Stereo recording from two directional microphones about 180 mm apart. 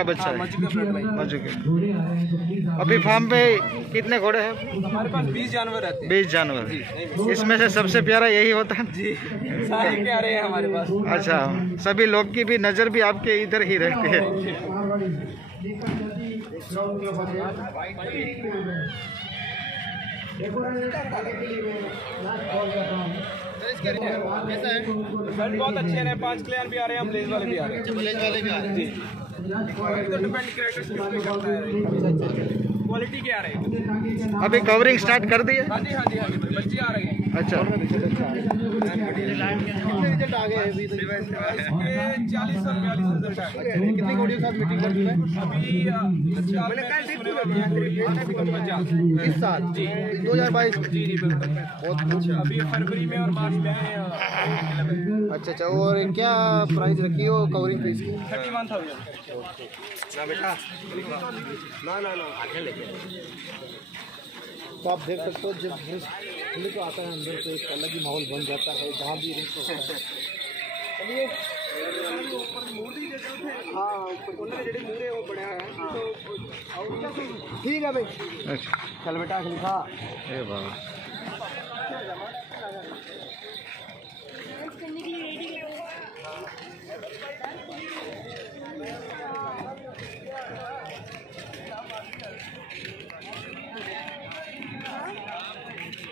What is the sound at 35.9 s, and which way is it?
A man's voice, 25° left (ahead or behind).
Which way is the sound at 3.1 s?
5° left (ahead or behind).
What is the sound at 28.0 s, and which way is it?
A man's voice, 50° left (ahead or behind).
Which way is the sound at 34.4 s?
Centre (ahead or behind).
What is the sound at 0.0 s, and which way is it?
A man's voice, 5° left (ahead or behind).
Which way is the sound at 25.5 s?
25° left (ahead or behind).